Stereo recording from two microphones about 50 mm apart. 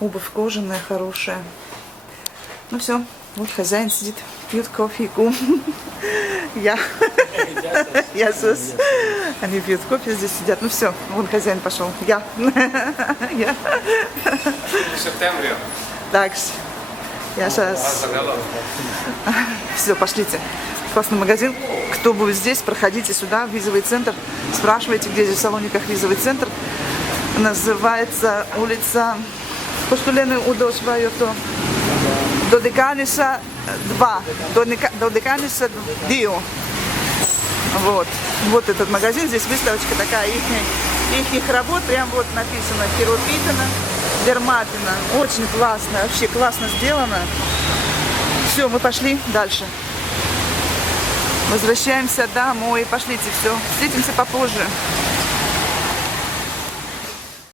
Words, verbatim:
Обувь кожаная, хорошая. Ну все, вот хозяин сидит, пьет кофейку. Я. Я сос. Они пьют кофе, здесь сидят. Ну все, вон хозяин пошел. Я. Я. Так. Я сейчас. Все, пошлите. Классный магазин. Кто будет здесь, проходите сюда, в визовый центр. Спрашивайте, где здесь в Салониках визовый центр. Называется улица Постулены Удосвайото. Додеканиса два. Додеканиса Дио. Вот. Вот этот магазин. Здесь выставочка такая их, их, их работ. Прям вот написано Хиропитана, Дерматина. Очень классно. Вообще классно сделано. Все, мы пошли дальше. Возвращаемся домой. Пошлите, все. Встретимся попозже.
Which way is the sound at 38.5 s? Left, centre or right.
Centre.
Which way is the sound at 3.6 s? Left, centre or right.
Centre.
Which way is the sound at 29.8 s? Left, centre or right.
Left.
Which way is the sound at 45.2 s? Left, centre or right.
Centre.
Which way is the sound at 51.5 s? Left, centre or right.
Centre.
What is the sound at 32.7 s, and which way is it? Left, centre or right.
Speech, centre.